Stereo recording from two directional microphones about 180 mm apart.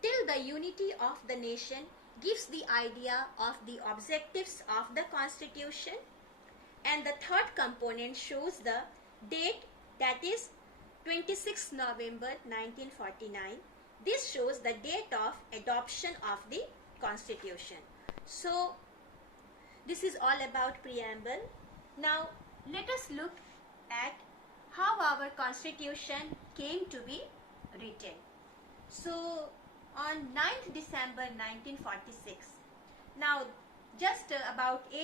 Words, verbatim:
till the unity of the nation gives the idea of the objectives of the Constitution. And the third component shows the date, that is twenty-sixth November nineteen forty-nine. This shows the date of adoption of the Constitution. So this is all about preamble. Now let us look at how our Constitution came to be written. So on ninth December nineteen forty-six, now just uh, about eight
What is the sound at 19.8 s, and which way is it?
A woman's voice, 50° left (ahead or behind).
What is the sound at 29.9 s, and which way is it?
A woman's voice, 10° left (ahead or behind).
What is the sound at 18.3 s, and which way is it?
A woman's voice, 50° left (ahead or behind).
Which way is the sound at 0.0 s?
50° left (ahead or behind).